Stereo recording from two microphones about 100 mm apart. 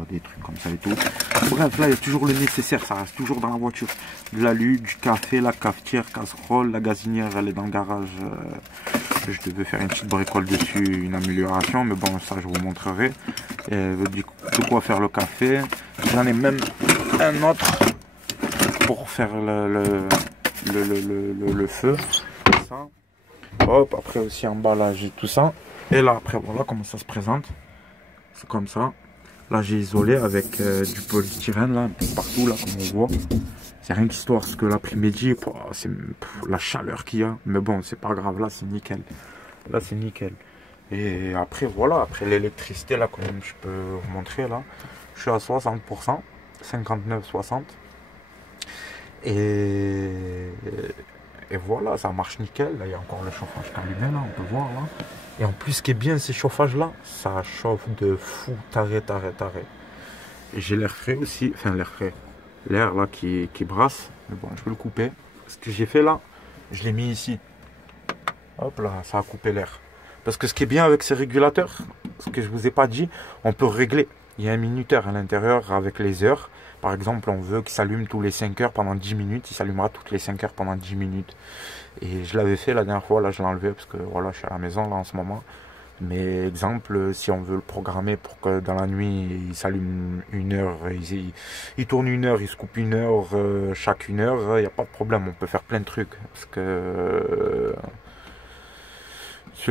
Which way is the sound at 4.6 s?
25° right (ahead or behind).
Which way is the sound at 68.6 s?
10° left (ahead or behind).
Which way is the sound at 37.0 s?
15° right (ahead or behind).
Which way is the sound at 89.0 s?
10° right (ahead or behind).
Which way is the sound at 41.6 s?
40° left (ahead or behind).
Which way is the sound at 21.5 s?
30° right (ahead or behind).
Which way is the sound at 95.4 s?
20° right (ahead or behind).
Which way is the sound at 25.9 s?
10° left (ahead or behind).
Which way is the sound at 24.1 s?
50° right (ahead or behind).